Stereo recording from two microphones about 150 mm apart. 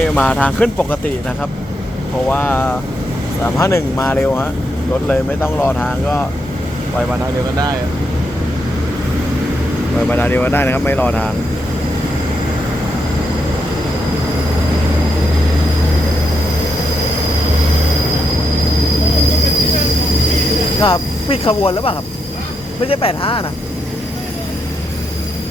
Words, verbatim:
มาทางขึ้นปกตินะครับเพราะว่าสามห้าหนึ่งมาเร็วฮะรถเลยไม่ต้องรอทางก็ปล่อยมาทางเดียวกันได้ปล่อยมาทางเดียวกันได้นะครับไม่รอทางครับปิดขบวนแล้วป่ะครับไม่ใช่แปดห้านะ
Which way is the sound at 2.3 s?
10° left (ahead or behind).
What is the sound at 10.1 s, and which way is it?
Speech, 15° left (ahead or behind).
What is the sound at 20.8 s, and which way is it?
Speech, 35° left (ahead or behind).